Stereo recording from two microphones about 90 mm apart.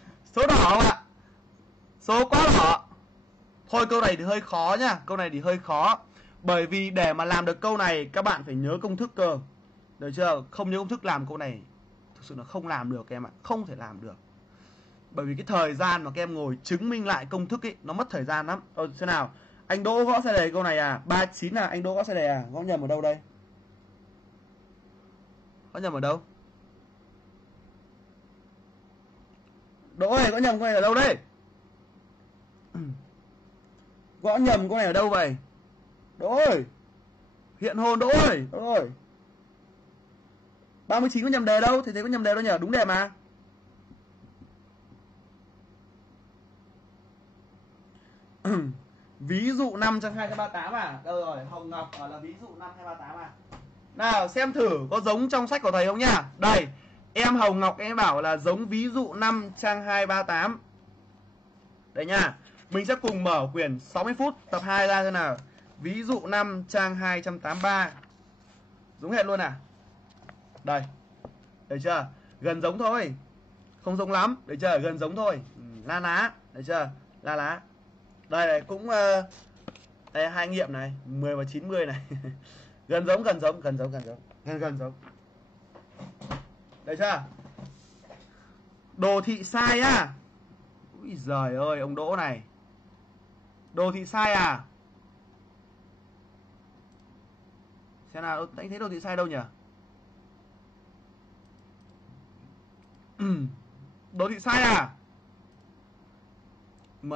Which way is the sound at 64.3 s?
5° left (ahead or behind).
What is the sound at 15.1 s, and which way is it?
A man's voice, 5° right (ahead or behind).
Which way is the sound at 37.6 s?
20° left (ahead or behind).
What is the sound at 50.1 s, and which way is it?
Speech, 15° right (ahead or behind).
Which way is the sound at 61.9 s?
Centre (ahead or behind).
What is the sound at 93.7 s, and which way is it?
Speech, 10° left (ahead or behind).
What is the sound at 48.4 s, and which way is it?
A man's voice, 20° left (ahead or behind).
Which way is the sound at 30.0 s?
30° left (ahead or behind).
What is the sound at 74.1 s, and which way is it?
A man's voice, centre (ahead or behind).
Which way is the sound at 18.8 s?
15° left (ahead or behind).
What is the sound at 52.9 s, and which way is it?
Speech, 25° right (ahead or behind).